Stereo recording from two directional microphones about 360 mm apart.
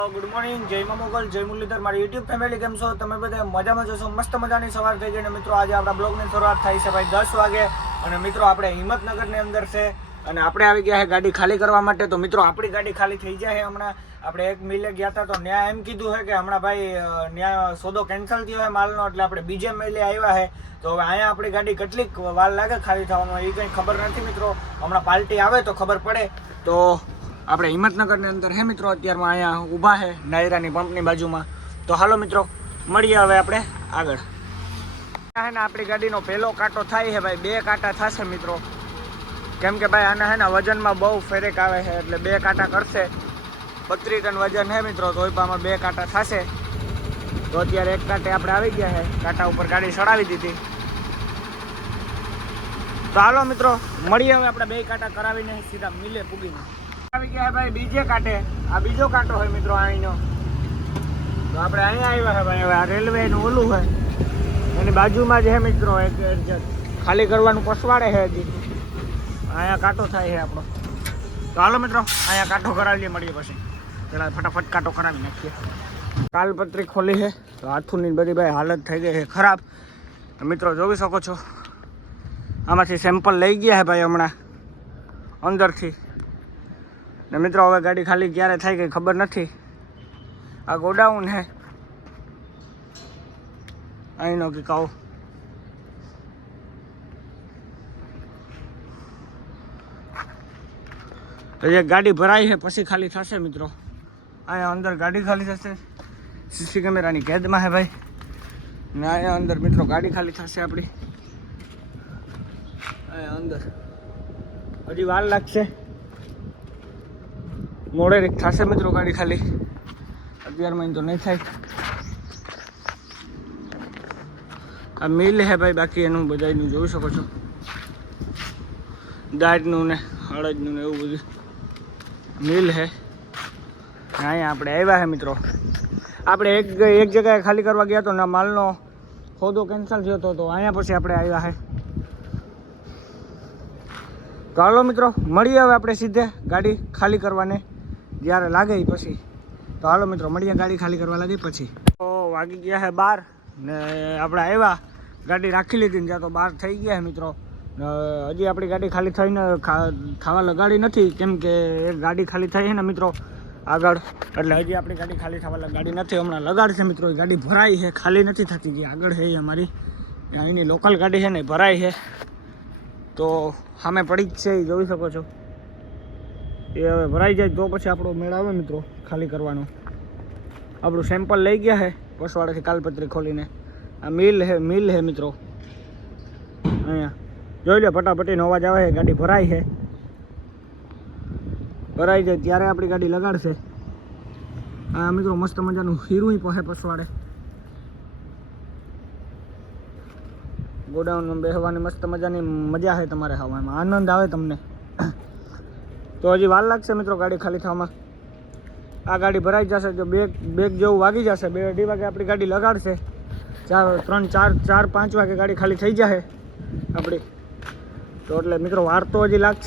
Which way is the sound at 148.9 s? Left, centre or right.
Centre.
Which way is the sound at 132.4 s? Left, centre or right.
Centre.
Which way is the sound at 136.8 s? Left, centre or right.
Centre.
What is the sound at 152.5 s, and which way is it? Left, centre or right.
A man's voice, centre.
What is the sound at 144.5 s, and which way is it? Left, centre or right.
A man's voice, centre.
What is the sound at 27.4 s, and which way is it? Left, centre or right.
A man's voice, centre.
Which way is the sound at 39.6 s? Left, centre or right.
Centre.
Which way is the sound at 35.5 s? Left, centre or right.
Centre.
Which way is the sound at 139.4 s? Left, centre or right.
Right.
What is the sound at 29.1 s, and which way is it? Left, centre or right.
A man's voice, centre.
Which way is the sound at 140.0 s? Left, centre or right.
Centre.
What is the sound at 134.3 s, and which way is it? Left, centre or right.
A man's voice, centre.